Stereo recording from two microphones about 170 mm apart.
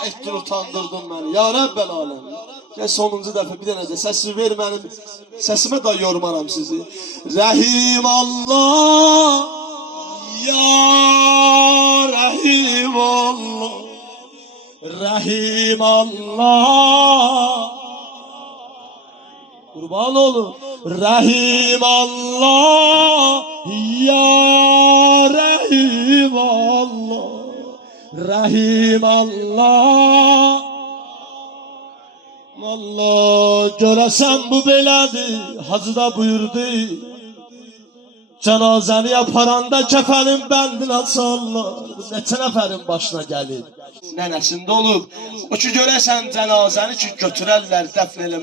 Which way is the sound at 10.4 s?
55° right (ahead or behind).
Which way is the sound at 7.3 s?
20° right (ahead or behind).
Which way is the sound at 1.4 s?
20° right (ahead or behind).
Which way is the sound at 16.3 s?
15° right (ahead or behind).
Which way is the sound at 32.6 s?
70° right (ahead or behind).